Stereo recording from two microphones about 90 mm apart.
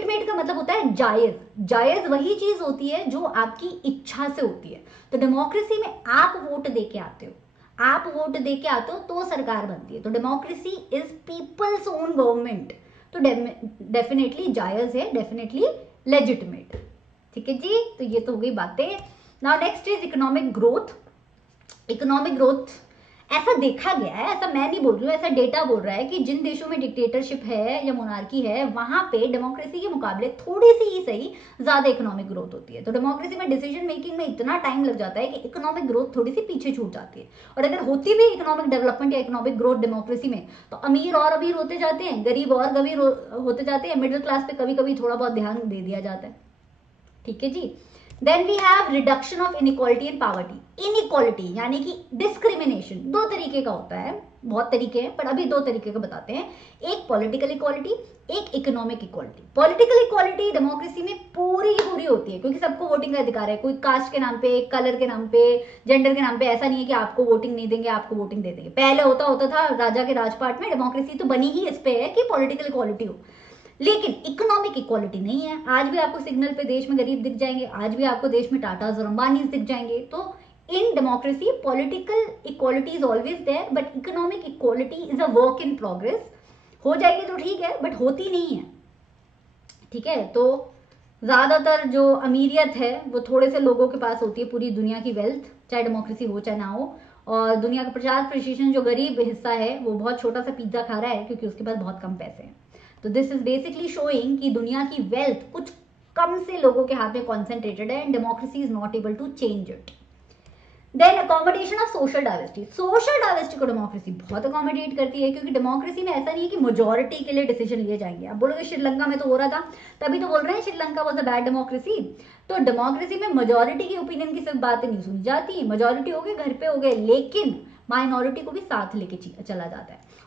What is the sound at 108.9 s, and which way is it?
A woman's voice, 10° left (ahead or behind).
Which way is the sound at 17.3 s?
15° left (ahead or behind).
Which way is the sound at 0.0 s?
10° left (ahead or behind).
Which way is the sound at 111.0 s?
15° left (ahead or behind).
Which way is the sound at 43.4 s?
15° left (ahead or behind).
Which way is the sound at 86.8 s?
10° left (ahead or behind).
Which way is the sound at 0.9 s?
15° left (ahead or behind).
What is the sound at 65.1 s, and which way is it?
A woman's voice, 15° left (ahead or behind).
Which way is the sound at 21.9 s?
10° left (ahead or behind).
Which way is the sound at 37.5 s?
10° left (ahead or behind).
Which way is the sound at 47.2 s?
15° left (ahead or behind).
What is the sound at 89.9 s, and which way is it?
A woman's voice, 15° left (ahead or behind).